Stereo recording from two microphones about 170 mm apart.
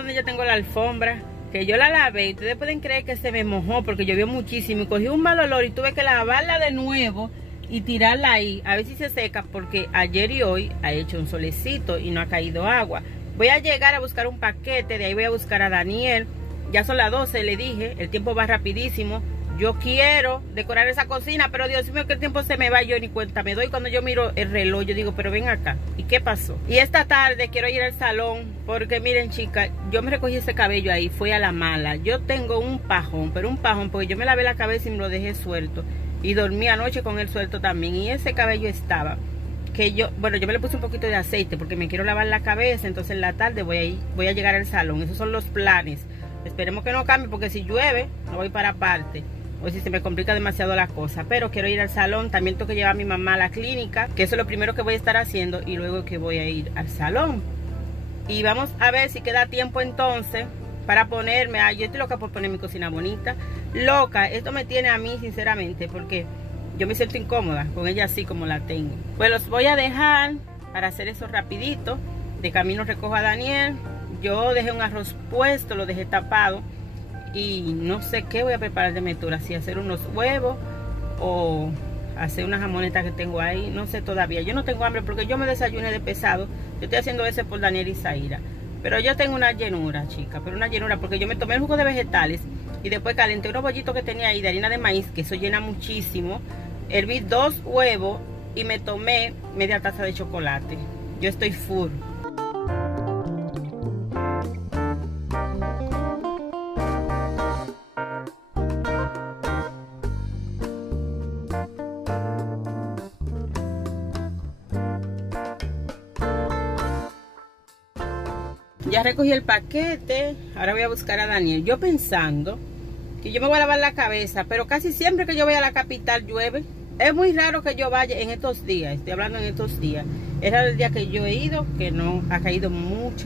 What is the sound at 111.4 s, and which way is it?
Music, centre (ahead or behind).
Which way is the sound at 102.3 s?
Centre (ahead or behind).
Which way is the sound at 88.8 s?
15° right (ahead or behind).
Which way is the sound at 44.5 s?
10° right (ahead or behind).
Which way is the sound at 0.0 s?
10° right (ahead or behind).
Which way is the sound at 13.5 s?
15° right (ahead or behind).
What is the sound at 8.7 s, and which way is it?
Speech, 10° right (ahead or behind).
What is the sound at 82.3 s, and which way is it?
Speech, 15° right (ahead or behind).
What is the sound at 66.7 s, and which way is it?
Speech, 15° right (ahead or behind).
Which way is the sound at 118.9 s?
10° right (ahead or behind).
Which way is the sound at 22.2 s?
10° right (ahead or behind).